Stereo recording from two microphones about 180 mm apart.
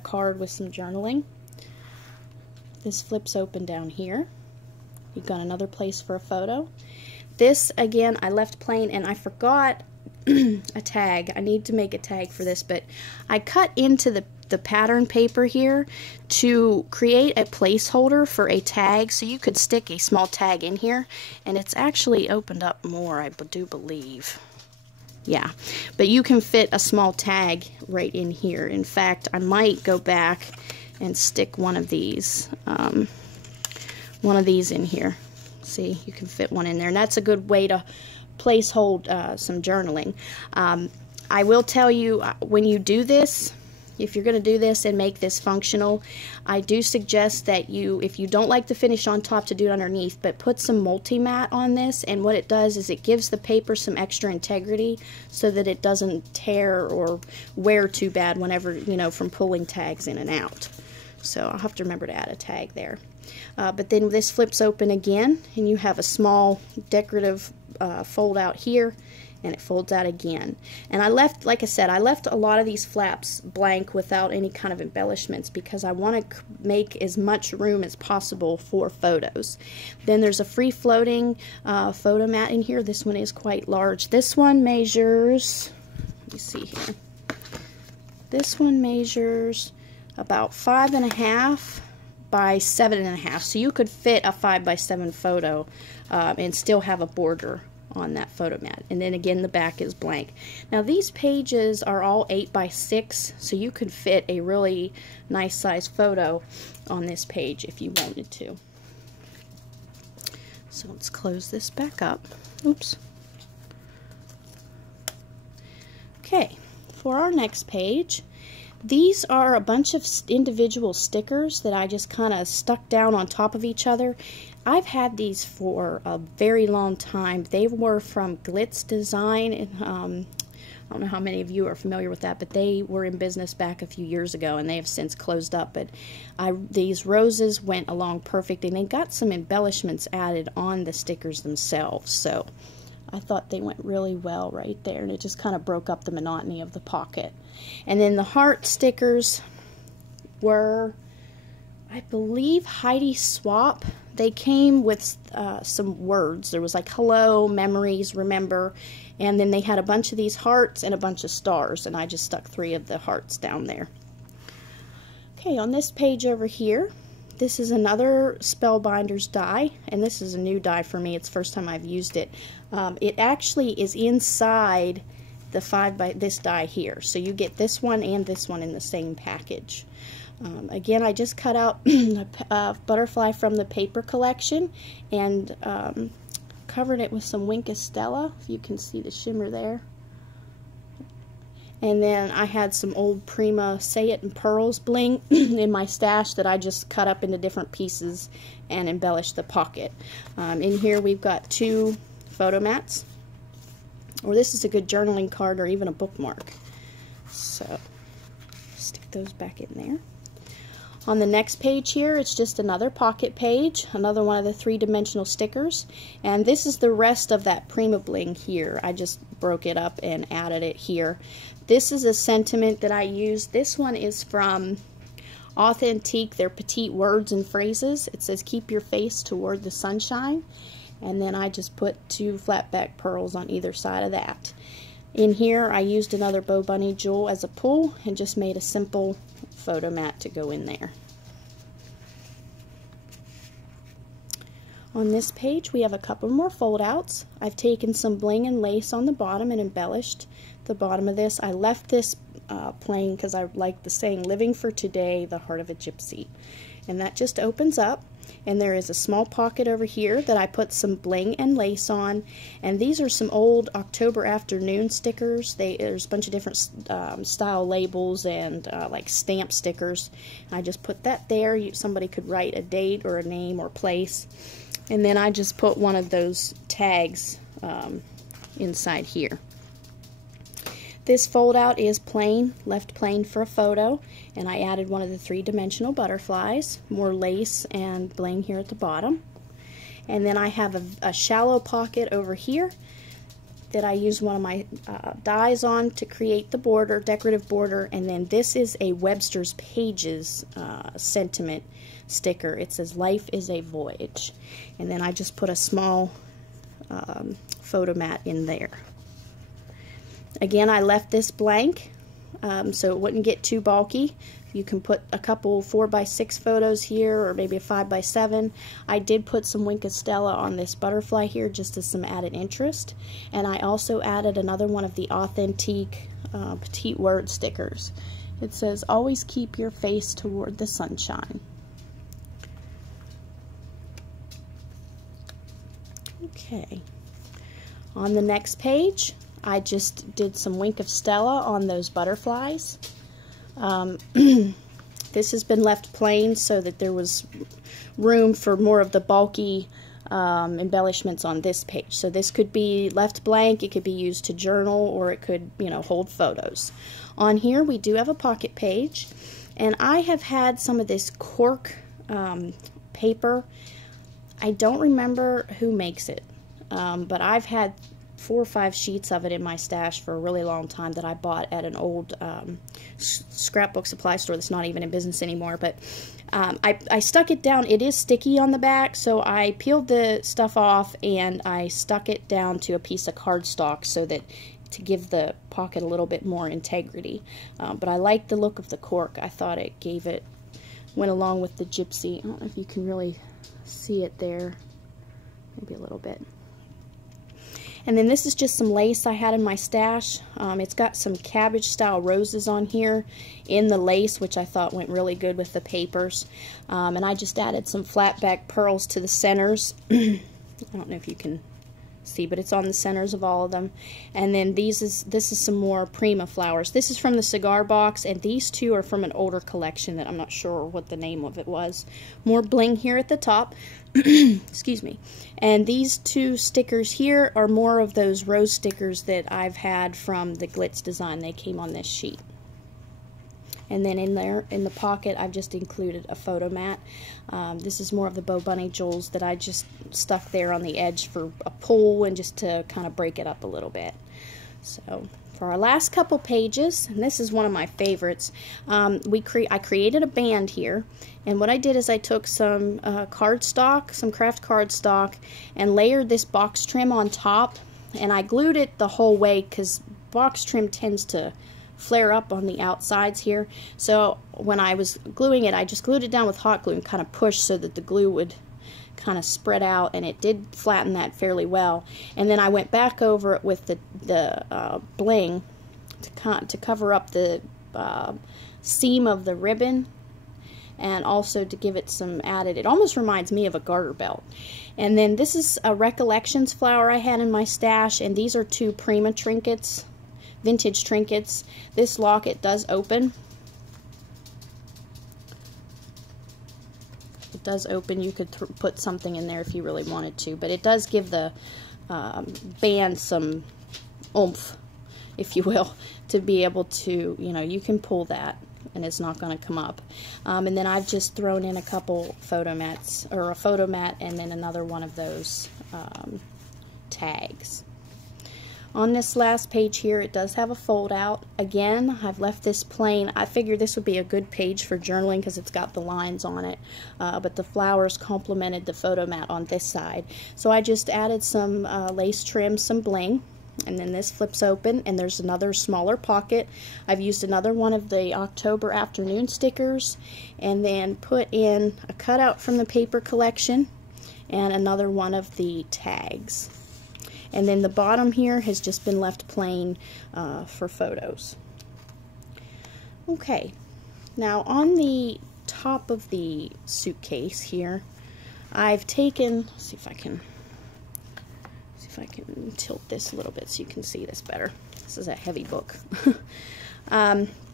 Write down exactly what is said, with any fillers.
card with some journaling. This flips open down here. You've got another place for a photo. This, again, I left plain, and I forgot a tag. I need to make a tag for this, but I cut into the, the pattern paper here to create a placeholder for a tag, so you could stick a small tag in here, and it's actually opened up more, I do believe. Yeah, but you can fit a small tag right in here. In fact, I might go back and stick one of these, um, one of these in here. See, you can fit one in there, and that's a good way to place hold uh, some journaling. Um, I will tell you, when you do this, if you're going to do this and make this functional, I do suggest that you, if you don't like the finish on top, to do it underneath, but put some multi-mat on this, and what it does is it gives the paper some extra integrity so that it doesn't tear or wear too bad whenever, you know, from pulling tags in and out. So I'll have to remember to add a tag there. Uh, but then this flips open again, and you have a small decorative uh, fold out here, and it folds out again. And I left, like I said, I left a lot of these flaps blank without any kind of embellishments because I want to make as much room as possible for photos. Then there's a free floating uh, photo mat in here. This one is quite large. This one measures, let me see here. This one measures about five and a half by seven and a half. So you could fit a five by seven photo uh, and still have a border on that photo mat. And then again, the back is blank. Now these pages are all eight by six, so you could fit a really nice size photo on this page if you wanted to. So let's close this back up. Oops. Okay, for our next page, these are a bunch of individual stickers that I just kind of stuck down on top of each other. I've had these for a very long time. They were from Glitz Design. And, um, I don't know how many of you are familiar with that, but they were in business back a few years ago, and they have since closed up. But I, these roses went along perfect, and they got some embellishments added on the stickers themselves. So I thought they went really well right there, and it just kind of broke up the monotony of the pocket. And then the heart stickers were, I believe, Heidi Swap. They came with uh, some words. There was like hello, memories, remember, and then they had a bunch of these hearts and a bunch of stars, and I just stuck three of the hearts down there. Okay, on this page over here, this is another Spellbinders die, and this is a new die for me. It's the first time I've used it. Um, it actually is inside the five by this die here, so you get this one and this one in the same package. Um, again, I just cut out a uh, butterfly from the paper collection and um, covered it with some Wink of Stella, if you can see the shimmer there. And then I had some old Prima Say It and Pearls bling in my stash that I just cut up into different pieces and embellished the pocket. Um, in here we've got two photo mats, or this is a good journaling card or even a bookmark. So stick those back in there. On the next page here, it's just another pocket page, another one of the three-dimensional stickers, and this is the rest of that Prima Bling here. I just broke it up and added it here. This is a sentiment that I used. This one is from Authentique, their Petite Words and Phrases. It says, keep your face toward the sunshine, and then I just put two flat back pearls on either side of that. In here, I used another Bo Bunny jewel as a pull and just made a simple photo mat to go in there. On this page, we have a couple more fold outs. I've taken some bling and lace on the bottom and embellished the bottom of this. I left this uh, plain because I like the saying, living for today, the heart of a gypsy. And that just opens up, and there is a small pocket over here that I put some bling and lace on, and these are some old October Afternoon stickers. They, there's a bunch of different um, style labels and uh, like stamp stickers. I just put that there. You, somebody could write a date or a name or place, and then I just put one of those tags um, inside here. This fold out is plain, left plain for a photo, and I added one of the three-dimensional butterflies, more lace and bling here at the bottom. And then I have a, a shallow pocket over here that I use one of my uh, dies on to create the border, decorative border. And then this is a Webster's Pages uh, sentiment sticker. It says, "Life is a voyage." And then I just put a small um, photo mat in there. Again, I left this blank um, so it wouldn't get too bulky. You can put a couple four by six photos here, or maybe a five by seven. I did put some Wink of Stella on this butterfly here just as some added interest. And I also added another one of the Authentique uh, Petite Word stickers. It says, "Always keep your face toward the sunshine." Okay. On the next page, I just did some Wink of Stella on those butterflies. Um, this has been left plain so that there was room for more of the bulky um, embellishments on this page. So this could be left blank, it could be used to journal, or it could, you know, hold photos. On here we do have a pocket page, and I have had some of this cork um, paper. I don't remember who makes it, um, but I've had four or five sheets of it in my stash for a really long time that I bought at an old um, scrapbook supply store that's not even in business anymore. But um, I, I stuck it down. It is sticky on the back, so I peeled the stuff off and I stuck it down to a piece of cardstock so that to give the pocket a little bit more integrity. Um, but I liked the look of the cork. I thought it gave it, went along with the gypsy. I don't know if you can really see it there. Maybe a little bit. And then this is just some lace I had in my stash. Um, it's got some cabbage style roses on here in the lace, which I thought went really good with the papers. Um, and I just added some flat back pearls to the centers. I don't know if you can see, but it's on the centers of all of them. And then these is this is some more Prima flowers. This is from the cigar box, and these two are from an older collection that I'm not sure what the name of it was. More bling here at the top. Excuse me. And these two stickers here are more of those rose stickers that I've had from the Glitz design. They came on this sheet. And then in there, in the pocket, I've just included a photo mat. Um, this is more of the Bo Bunny jewels that I just stuck there on the edge for a pull and just to kind of break it up a little bit. So for our last couple pages, and this is one of my favorites, um, we cre I created a band here. And what I did is I took some uh, cardstock, some craft cardstock, and layered this box trim on top. And I glued it the whole way because box trim tends to flare up on the outsides here. So when I was gluing it, I just glued it down with hot glue and kind of pushed so that the glue would kind of spread out, and it did flatten that fairly well. And then I went back over it with the, the uh, bling to, con to cover up the uh, seam of the ribbon, and also to give it some added, it almost reminds me of a garter belt. And then this is a Recollections flower I had in my stash, and these are two Prima trinkets, vintage trinkets. This locket does open. It does open. You could th put something in there if you really wanted to, but it does give the um, band some oomph, if you will, to be able to, you know, you can pull that and it's not going to come up. Um, and then I've just thrown in a couple photo mats, or a photo mat, and then another one of those um, tags. On this last page here, it does have a fold out. Again, I've left this plain. I figured this would be a good page for journaling because it's got the lines on it, uh, but the flowers complemented the photo mat on this side. So I just added some uh, lace trim, some bling, and then this flips open, and there's another smaller pocket. I've used another one of the October afternoon stickers, and then put in a cutout from the paper collection and another one of the tags. And then the bottom here has just been left plain uh, for photos. Okay, now on the top of the suitcase here, I've taken, let's see if I can, see if I can tilt this a little bit so you can see this better. This is a heavy book. um,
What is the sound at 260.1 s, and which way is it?
A woman's voice, 40° left (ahead or behind).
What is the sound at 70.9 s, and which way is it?
Speech, 50° left (ahead or behind).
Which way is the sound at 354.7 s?
40° left (ahead or behind).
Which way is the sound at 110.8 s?
60° left (ahead or behind).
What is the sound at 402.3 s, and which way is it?
A woman's voice, 40° left (ahead or behind).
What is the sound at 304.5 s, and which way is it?
Speech, 40° left (ahead or behind).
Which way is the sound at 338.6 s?
40° left (ahead or behind).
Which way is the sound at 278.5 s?
60° left (ahead or behind).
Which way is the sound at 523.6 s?
50° left (ahead or behind).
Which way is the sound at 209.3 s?
45° left (ahead or behind).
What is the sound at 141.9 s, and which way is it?
Speech, 45° left (ahead or behind).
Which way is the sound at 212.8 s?
30° left (ahead or behind).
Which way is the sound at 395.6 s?
20° left (ahead or behind).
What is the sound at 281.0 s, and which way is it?
Speech, 45° left (ahead or behind).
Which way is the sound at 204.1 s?
45° left (ahead or behind).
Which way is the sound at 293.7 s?
40° left (ahead or behind).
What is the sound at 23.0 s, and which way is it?
A woman's voice, 60° left (ahead or behind).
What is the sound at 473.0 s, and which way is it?
A woman's voice, 35° left (ahead or behind).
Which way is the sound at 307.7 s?
45° left (ahead or behind).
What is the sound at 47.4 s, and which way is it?
A woman's voice, 50° left (ahead or behind).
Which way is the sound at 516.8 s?
30° left (ahead or behind).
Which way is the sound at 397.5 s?
40° left (ahead or behind).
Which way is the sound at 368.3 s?
50° left (ahead or behind).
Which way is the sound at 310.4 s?
45° left (ahead or behind).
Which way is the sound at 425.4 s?
40° left (ahead or behind).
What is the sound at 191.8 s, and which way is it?
A woman's voice, 40° left (ahead or behind).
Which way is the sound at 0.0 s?
35° left (ahead or behind).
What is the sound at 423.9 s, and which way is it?
Speech, 60° left (ahead or behind).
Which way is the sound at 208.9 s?
40° left (ahead or behind).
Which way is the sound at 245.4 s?
40° left (ahead or behind).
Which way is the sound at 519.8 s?
35° left (ahead or behind).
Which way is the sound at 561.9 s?
55° left (ahead or behind).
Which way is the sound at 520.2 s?
30° left (ahead or behind).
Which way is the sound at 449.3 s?
40° left (ahead or behind).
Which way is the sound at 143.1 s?
35° left (ahead or behind).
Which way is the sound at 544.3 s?
40° left (ahead or behind).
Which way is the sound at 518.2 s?
30° left (ahead or behind).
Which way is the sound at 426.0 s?
40° left (ahead or behind).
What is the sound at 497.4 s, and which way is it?
A woman's voice, 25° left (ahead or behind).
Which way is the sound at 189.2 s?
20° left (ahead or behind).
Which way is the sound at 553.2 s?
45° left (ahead or behind).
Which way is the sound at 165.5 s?
35° left (ahead or behind).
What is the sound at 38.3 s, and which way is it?
Speech, 35° left (ahead or behind).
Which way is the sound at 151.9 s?
45° left (ahead or behind).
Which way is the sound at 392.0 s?
25° left (ahead or behind).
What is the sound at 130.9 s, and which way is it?
Speech, 55° left (ahead or behind).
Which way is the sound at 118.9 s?
45° left (ahead or behind).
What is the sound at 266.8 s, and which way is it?
A woman's voice, 30° left (ahead or behind).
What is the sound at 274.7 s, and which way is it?
Speech, 55° left (ahead or behind).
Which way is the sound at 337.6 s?
40° left (ahead or behind).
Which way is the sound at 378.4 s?
40° left (ahead or behind).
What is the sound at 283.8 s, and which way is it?
Speech, 40° left (ahead or behind).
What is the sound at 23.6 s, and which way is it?
Speech, 60° left (ahead or behind).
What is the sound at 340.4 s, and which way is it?
Speech, 30° left (ahead or behind).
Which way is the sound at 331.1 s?
25° left (ahead or behind).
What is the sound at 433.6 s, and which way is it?
A woman's voice, 35° left (ahead or behind).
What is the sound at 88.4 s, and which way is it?
Speech, 55° left (ahead or behind).